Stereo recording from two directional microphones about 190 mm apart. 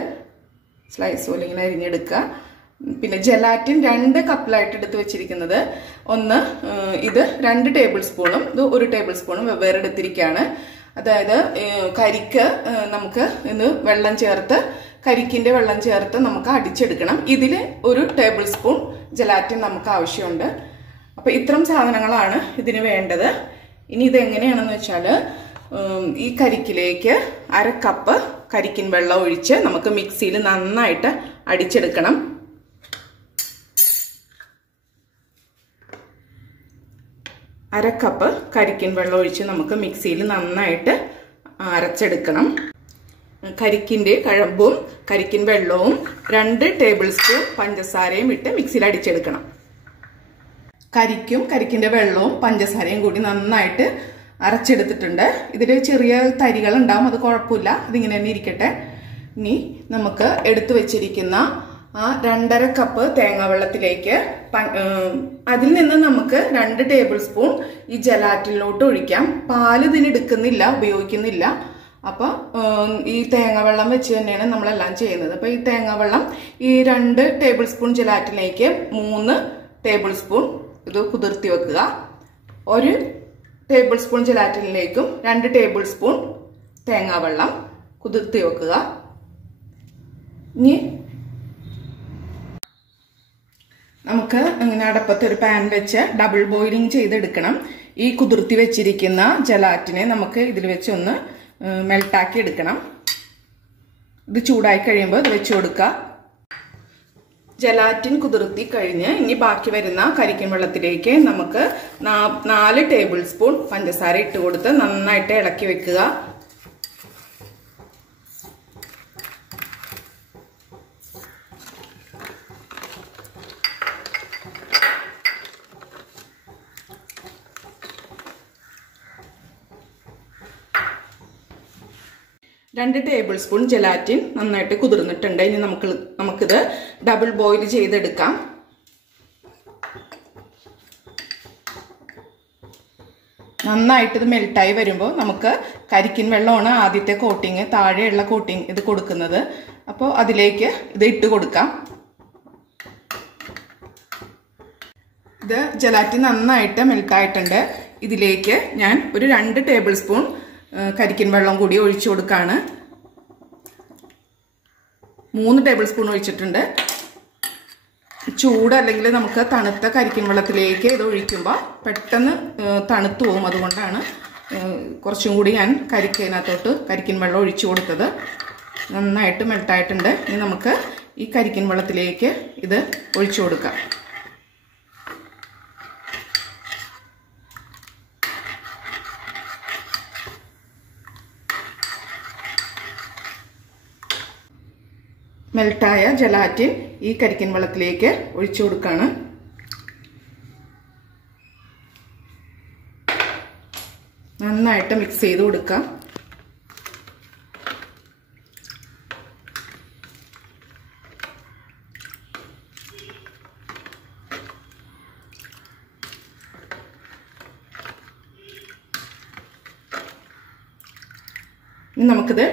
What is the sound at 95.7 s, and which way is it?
A woman's voice, 50° right (ahead or behind).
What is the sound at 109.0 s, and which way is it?
A woman's voice, 40° right (ahead or behind).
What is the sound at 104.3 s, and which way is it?
A woman's voice, 50° right (ahead or behind).